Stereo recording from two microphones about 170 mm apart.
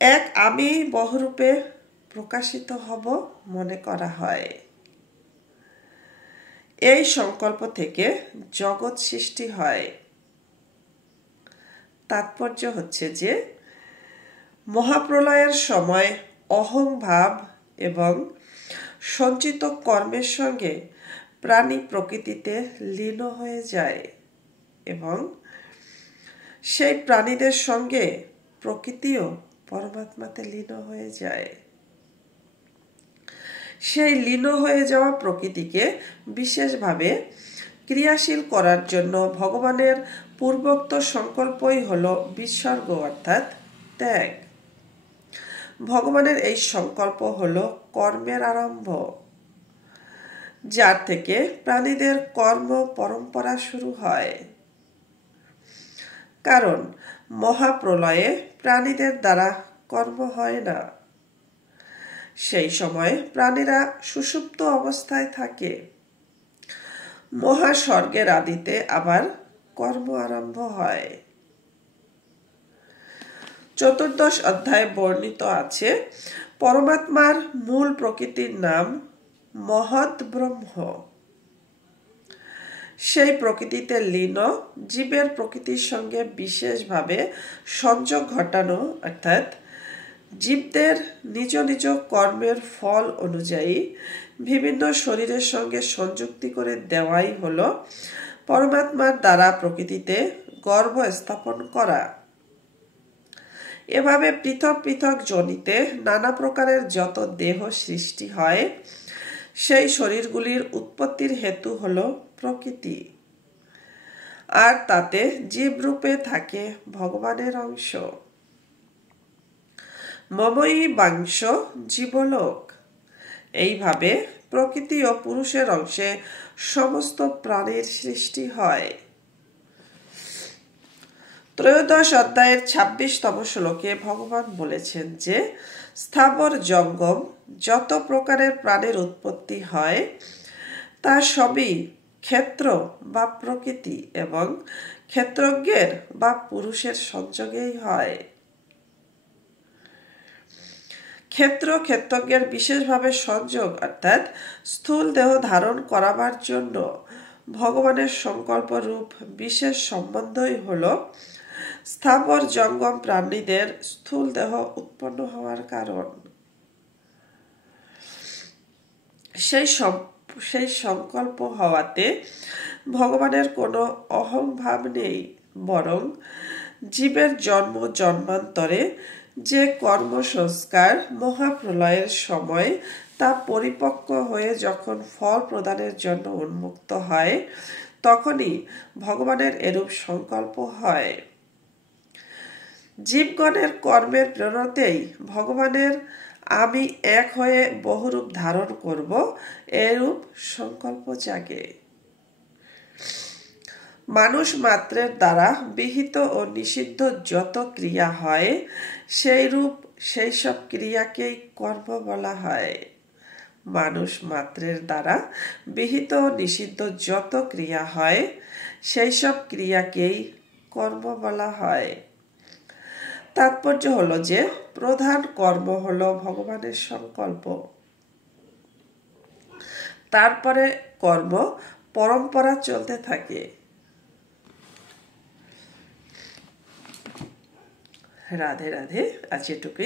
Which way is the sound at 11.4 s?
15° right (ahead or behind).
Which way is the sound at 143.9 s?
15° right (ahead or behind).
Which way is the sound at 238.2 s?
15° right (ahead or behind).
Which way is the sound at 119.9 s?
15° right (ahead or behind).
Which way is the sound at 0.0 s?
15° right (ahead or behind).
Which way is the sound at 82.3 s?
15° right (ahead or behind).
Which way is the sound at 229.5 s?
20° right (ahead or behind).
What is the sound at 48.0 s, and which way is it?
Speech, 15° right (ahead or behind).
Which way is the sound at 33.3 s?
15° right (ahead or behind).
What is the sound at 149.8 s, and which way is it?
Speech, 15° right (ahead or behind).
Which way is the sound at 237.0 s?
25° left (ahead or behind).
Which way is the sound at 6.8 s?
15° right (ahead or behind).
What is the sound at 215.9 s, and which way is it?
Speech, 20° right (ahead or behind).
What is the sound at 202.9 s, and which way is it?
Speech, 20° right (ahead or behind).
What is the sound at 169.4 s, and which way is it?
Speech, 15° right (ahead or behind).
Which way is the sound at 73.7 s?
15° right (ahead or behind).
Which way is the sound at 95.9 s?
15° right (ahead or behind).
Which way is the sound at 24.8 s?
15° right (ahead or behind).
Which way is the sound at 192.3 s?
20° right (ahead or behind).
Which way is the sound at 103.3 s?
15° right (ahead or behind).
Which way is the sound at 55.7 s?
20° right (ahead or behind).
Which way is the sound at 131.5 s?
15° right (ahead or behind).